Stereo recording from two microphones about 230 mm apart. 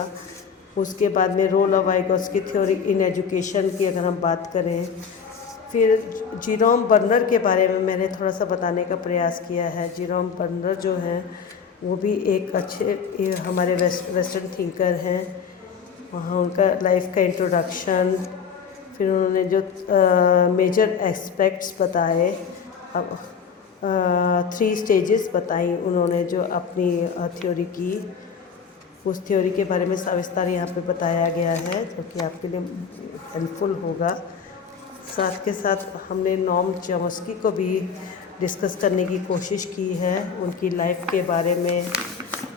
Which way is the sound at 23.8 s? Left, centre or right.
Left.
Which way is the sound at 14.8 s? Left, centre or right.
Left.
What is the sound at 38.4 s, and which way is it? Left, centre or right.
A woman's voice, left.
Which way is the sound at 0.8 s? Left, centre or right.
Left.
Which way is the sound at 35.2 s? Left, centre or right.
Left.